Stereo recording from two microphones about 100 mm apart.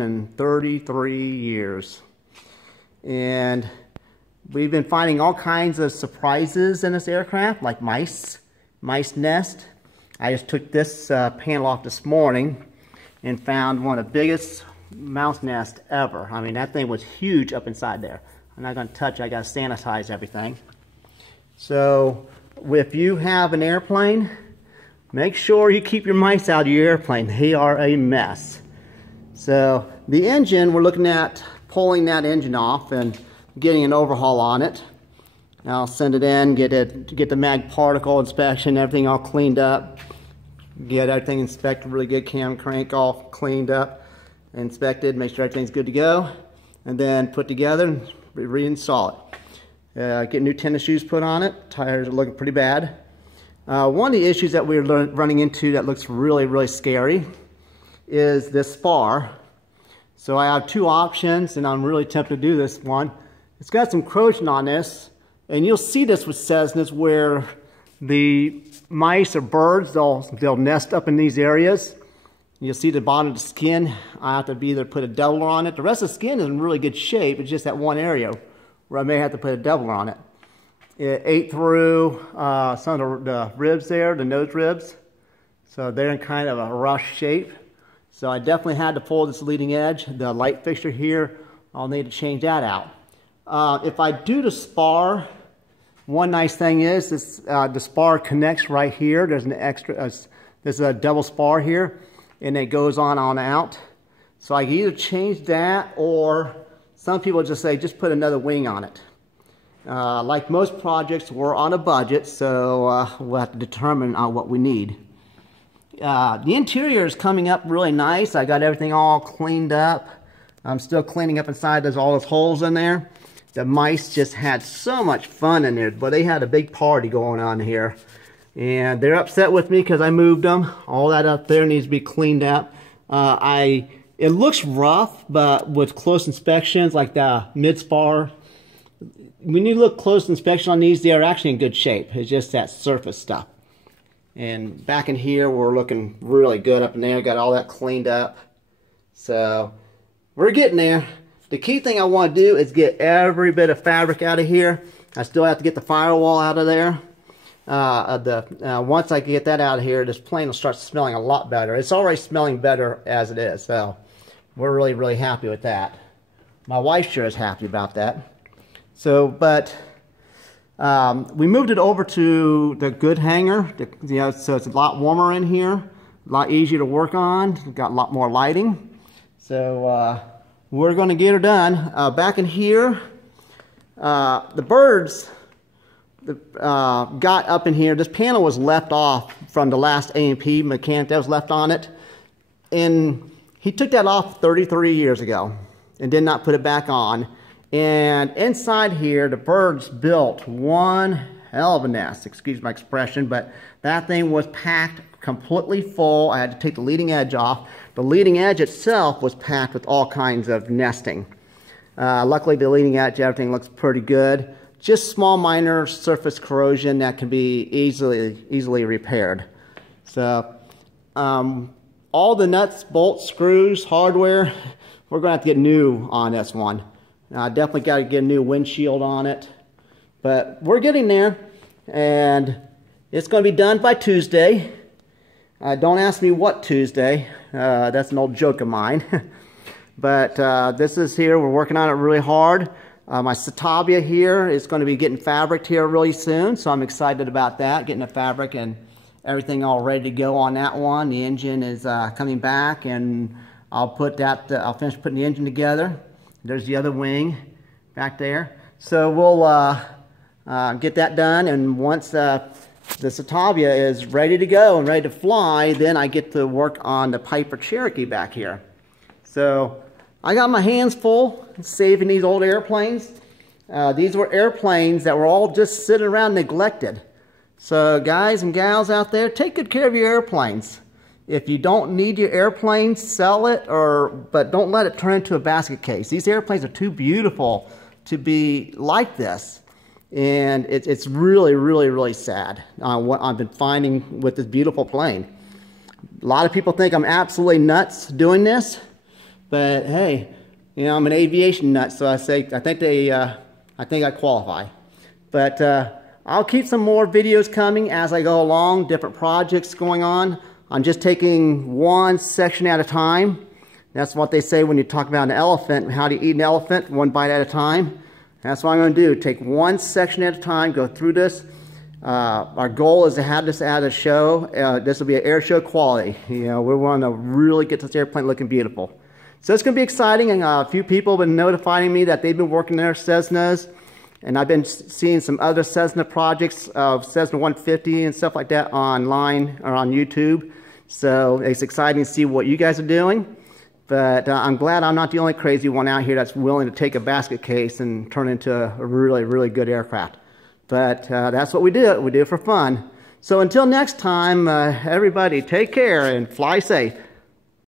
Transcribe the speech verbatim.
in thirty-three years. And we've been finding all kinds of surprises in this aircraft, like mice, mice nest. I just took this uh, panel off this morning and found one of the biggest mouse nests ever. I mean, that thing was huge up inside there. I'm not going to touch it. I got to sanitize everything. So if you have an airplane, make sure you keep your mice out of your airplane. They are a mess. So the engine, we're looking at pulling that engine off and getting an overhaul on it. I'll send it in, get it, get the mag particle inspection, everything all cleaned up. Get everything inspected, really good, cam crank all cleaned up, inspected, make sure everything's good to go, and then put together and reinstall it. Uh, get new tennis shoes put on it. Tires are looking pretty bad. Uh, one of the issues that we're running into that looks really, really scary is this spar. So I have two options, and I'm really tempted to do this one. It's got some corrosion on this, and you'll see this with Cessnas where the mice or birds, they'll, they'll nest up in these areas. You'll see the bottom of the skin. I have to either put a doubler on it. The rest of the skin is in really good shape. It's just that one area where I may have to put a doubler on it. It ate through uh, some of the, the ribs there, the nose ribs. So they're in kind of a rough shape. So I definitely had to pull this leading edge. The light fixture here, I'll need to change that out. Uh, if I do the spar, one nice thing is this, uh, the spar connects right here. There's an extra, uh, there's a double spar here, and it goes on on out. So I can either change that, or some people just say just put another wing on it. Uh, like most projects, we're on a budget, so uh, we'll have to determine uh, what we need. Uh, the interior is coming up really nice. I got everything all cleaned up. I'm still cleaning up inside. There's all those holes in there. The mice just had so much fun in there, but they had a big party going on here. And they're upset with me because I moved them. All that up there needs to be cleaned up. Uh, I it looks rough, but with close inspections, like the mid-spar, when you look close inspection on these, they are actually in good shape. It's just that surface stuff. And back in here, we're looking really good up in there. Got all that cleaned up. So we're getting there. The key thing I want to do is get every bit of fabric out of here. I still have to get the firewall out of there. Uh, the uh, once I get that out of here, this plane will start smelling a lot better. It's already smelling better as it is, so we're really, really happy with that. My wife sure is happy about that. So, but um, we moved it over to the good hangar, the, you know, so it's a lot warmer in here, a lot easier to work on. We've got a lot more lighting, so uh, we're going to get her done. Uh, back in here, uh, the birds uh, got up in here. This panel was left off from the last A M P mechanic that was left on it. And he took that off thirty-three years ago and did not put it back on. And inside here, the birds built one hell of a nest, excuse my expression, but that thing was packed completely full. I had to take the leading edge off. The leading edge itself was packed with all kinds of nesting. Uh, luckily, the leading edge, everything looks pretty good. Just small minor surface corrosion that can be easily easily repaired. So, um, all the nuts, bolts, screws, hardware, we're going to have to get new on this one. I uh, definitely got to get a new windshield on it. But we're getting there, and it's going to be done by Tuesday. Uh, don't ask me what Tuesday. Uh, that's an old joke of mine. But uh, this is here. We're working on it really hard. Uh, my Citabia here is going to be getting fabric here really soon, so I'm excited about that, getting the fabric and everything all ready to go on that one. The engine is uh, coming back, and I'll put that. Uh, I'll finish putting the engine together. There's the other wing back there. So we'll uh, uh, get that done, and once uh, the Citabia is ready to go and ready to fly, then I get to work on the Piper Cherokee back here. So I got my hands full saving these old airplanes. Uh, these were airplanes that were all just sitting around neglected. So guys and gals out there, take good care of your airplanes. If you don't need your airplane, sell it, or but don't let it turn into a basket case. These airplanes are too beautiful to be like this. And it, it's really, really, really sad uh, what I've been finding with this beautiful plane. A lot of people think I'm absolutely nuts doing this, but hey, you know, I'm an aviation nut, so I say I think they, uh, I think I qualify. But uh, I'll keep some more videos coming as I go along, different projects going on. I'm just taking one section at a time. That's what they say when you talk about an elephant, how to eat an elephant, one bite at a time. That's what I'm going to do. Take one section at a time, go through this. Uh, our goal is to have this at a show. Uh, this will be an air show quality. You know, we want to really get this airplane looking beautiful. So it's going to be exciting. And uh, a few people have been notifying me that they've been working their Cessnas. And I've been seeing some other Cessna projects of Cessna one fifty and stuff like that online or on YouTube. So it's exciting to see what you guys are doing. But uh, I'm glad I'm not the only crazy one out here that's willing to take a basket case and turn it into a really, really good aircraft. But uh, that's what we do. We do it for fun. So until next time, uh, everybody take care and fly safe.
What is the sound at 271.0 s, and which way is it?
Speech, 45° left (ahead or behind).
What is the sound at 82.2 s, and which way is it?
Speech, 30° left (ahead or behind).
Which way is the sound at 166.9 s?
45° left (ahead or behind).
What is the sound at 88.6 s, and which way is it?
Speech, 55° left (ahead or behind).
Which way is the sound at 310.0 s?
35° left (ahead or behind).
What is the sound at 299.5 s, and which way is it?
Speech, 70° left (ahead or behind).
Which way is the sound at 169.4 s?
35° left (ahead or behind).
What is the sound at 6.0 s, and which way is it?
Speech, 40° left (ahead or behind).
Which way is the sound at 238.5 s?
25° left (ahead or behind).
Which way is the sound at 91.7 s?
40° left (ahead or behind).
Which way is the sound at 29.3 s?
35° left (ahead or behind).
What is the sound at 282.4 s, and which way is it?
Speech, 25° left (ahead or behind).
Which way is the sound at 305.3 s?
35° left (ahead or behind).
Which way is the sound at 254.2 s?
40° left (ahead or behind).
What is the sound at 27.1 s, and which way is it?
Speech, 20° left (ahead or behind).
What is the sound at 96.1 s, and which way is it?
Speech, 40° left (ahead or behind).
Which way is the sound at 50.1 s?
35° left (ahead or behind).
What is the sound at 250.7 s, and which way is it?
Speech, 45° left (ahead or behind).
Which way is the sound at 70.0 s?
35° left (ahead or behind).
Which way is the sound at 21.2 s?
40° left (ahead or behind).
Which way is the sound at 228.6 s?
75° left (ahead or behind).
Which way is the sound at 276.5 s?
50° left (ahead or behind).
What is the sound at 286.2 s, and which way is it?
Speech, 30° left (ahead or behind).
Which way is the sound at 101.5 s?
20° left (ahead or behind).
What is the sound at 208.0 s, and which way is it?
Speech, 10° left (ahead or behind).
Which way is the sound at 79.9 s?
40° left (ahead or behind).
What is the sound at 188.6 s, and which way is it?
Speech, 30° left (ahead or behind).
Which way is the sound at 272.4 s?
40° left (ahead or behind).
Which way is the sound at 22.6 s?
20° left (ahead or behind).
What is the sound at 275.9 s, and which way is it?
Speech, 40° left (ahead or behind).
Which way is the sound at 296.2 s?
35° left (ahead or behind).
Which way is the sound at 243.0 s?
25° left (ahead or behind).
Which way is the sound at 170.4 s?
30° left (ahead or behind).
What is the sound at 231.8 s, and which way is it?
Speech, 35° left (ahead or behind).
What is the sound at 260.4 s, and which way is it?
Speech, 35° left (ahead or behind).